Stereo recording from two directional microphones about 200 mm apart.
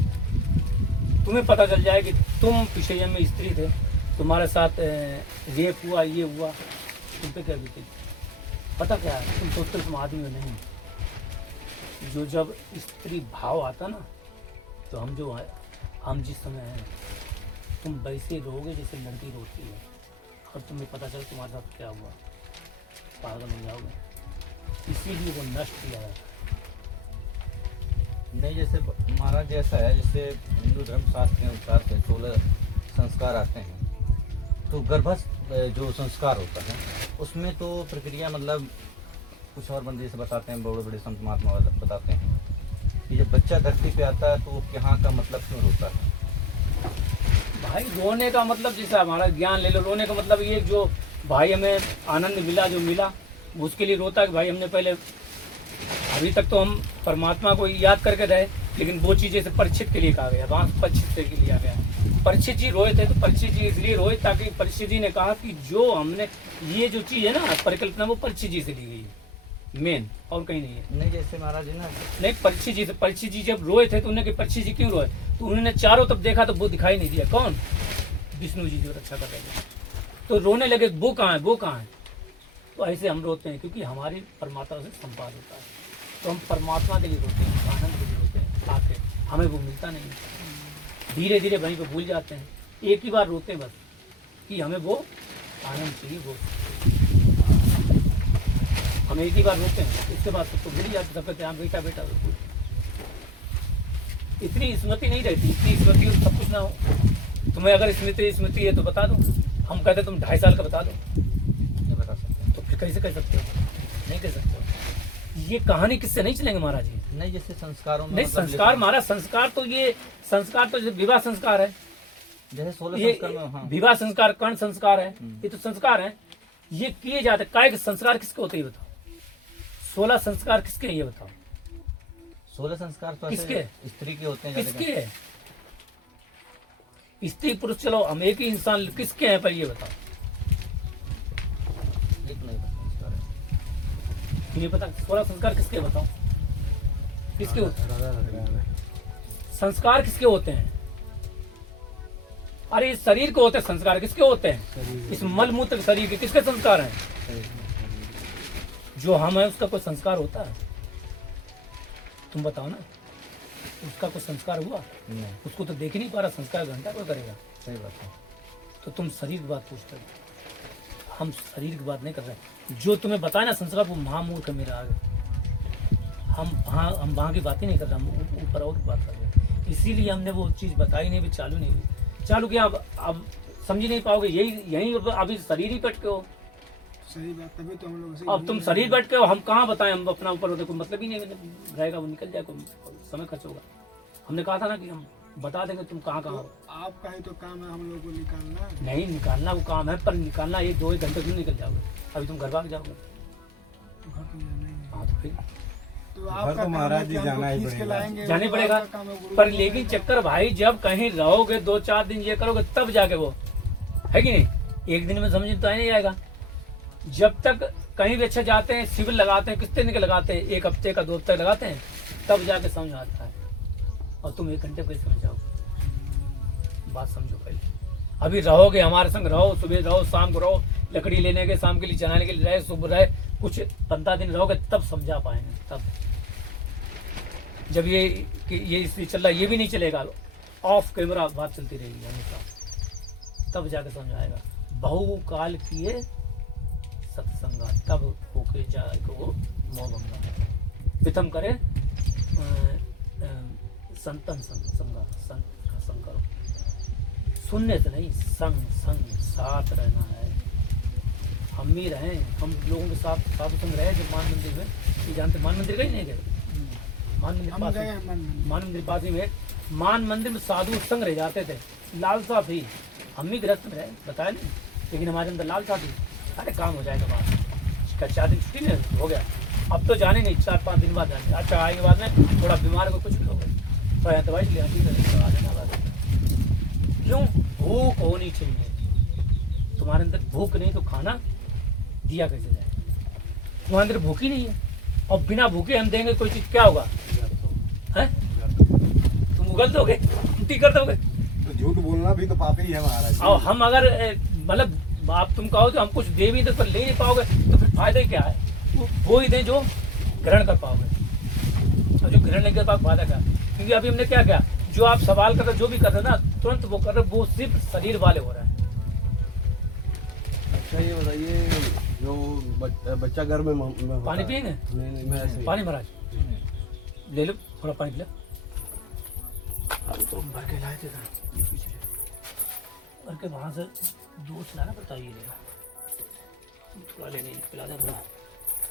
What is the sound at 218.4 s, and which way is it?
Speech, 20° left (ahead or behind).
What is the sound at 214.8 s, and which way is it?
Speech, 15° left (ahead or behind).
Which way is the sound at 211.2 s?
20° left (ahead or behind).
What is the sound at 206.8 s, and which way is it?
Speech, 15° right (ahead or behind).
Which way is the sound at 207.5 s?
Centre (ahead or behind).